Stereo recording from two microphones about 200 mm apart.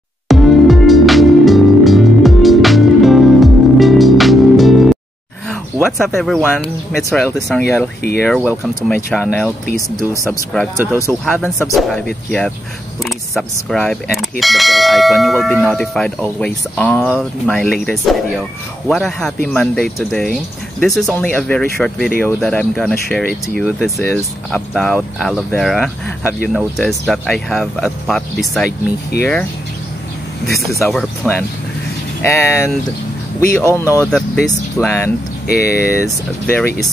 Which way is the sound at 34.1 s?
Centre (ahead or behind).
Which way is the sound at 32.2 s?
10° left (ahead or behind).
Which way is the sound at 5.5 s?
Centre (ahead or behind).